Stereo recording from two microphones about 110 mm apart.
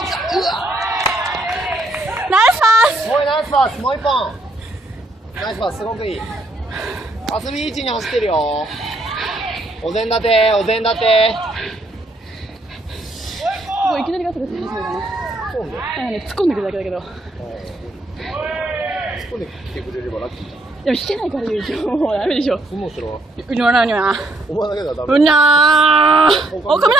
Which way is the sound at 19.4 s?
Centre (ahead or behind).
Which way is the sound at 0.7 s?
30° right (ahead or behind).